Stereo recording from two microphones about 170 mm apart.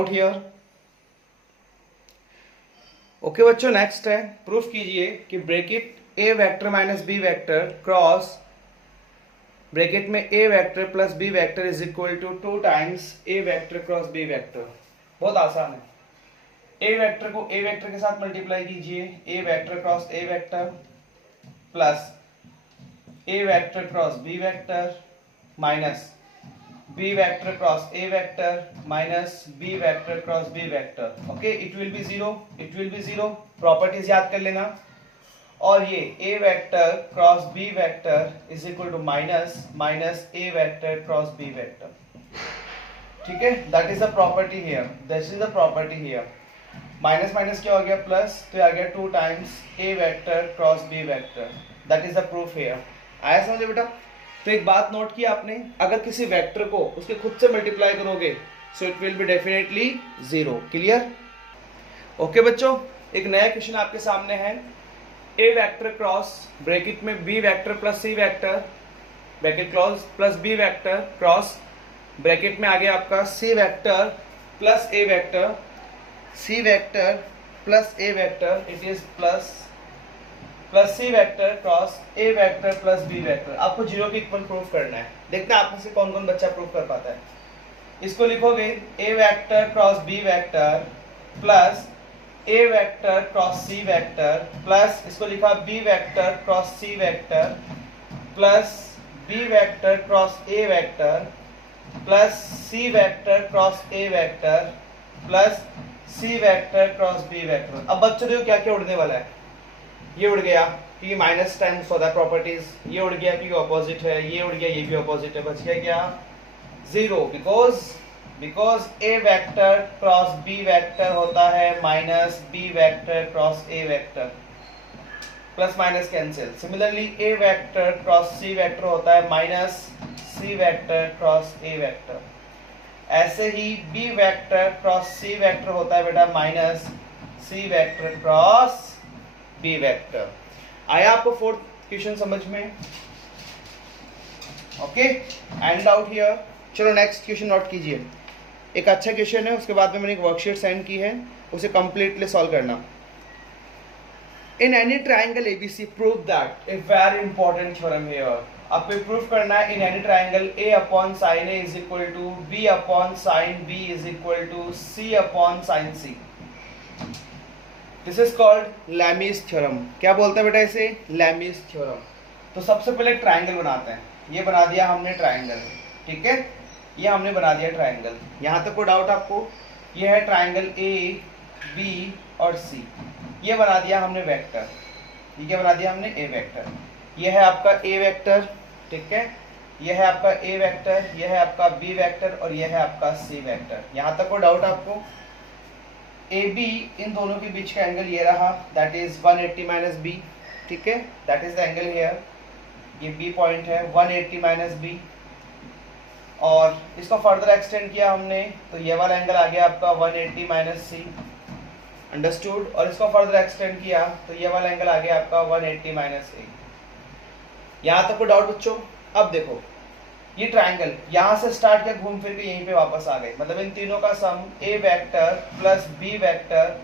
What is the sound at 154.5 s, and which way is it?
A woman's voice, 55° right (ahead or behind).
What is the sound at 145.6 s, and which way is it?
A woman's voice, 45° right (ahead or behind).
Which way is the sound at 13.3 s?
45° right (ahead or behind).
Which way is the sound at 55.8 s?
50° right (ahead or behind).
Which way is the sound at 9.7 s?
20° right (ahead or behind).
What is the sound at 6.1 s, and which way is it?
Speech, 20° right (ahead or behind).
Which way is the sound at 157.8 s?
30° right (ahead or behind).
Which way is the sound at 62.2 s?
Centre (ahead or behind).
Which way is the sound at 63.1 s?
20° right (ahead or behind).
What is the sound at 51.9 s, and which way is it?
A man's voice, 30° right (ahead or behind).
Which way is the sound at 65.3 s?
15° right (ahead or behind).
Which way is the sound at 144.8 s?
20° right (ahead or behind).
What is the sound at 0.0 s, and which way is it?
Speech, 30° right (ahead or behind).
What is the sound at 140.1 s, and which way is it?
Speech, 45° right (ahead or behind).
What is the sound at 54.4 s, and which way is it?
Speech, 40° right (ahead or behind).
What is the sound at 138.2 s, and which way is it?
Speech, 30° right (ahead or behind).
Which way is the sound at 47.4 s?
35° right (ahead or behind).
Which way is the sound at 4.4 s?
35° right (ahead or behind).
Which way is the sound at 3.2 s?
10° right (ahead or behind).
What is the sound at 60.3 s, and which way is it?
A man's voice, 25° right (ahead or behind).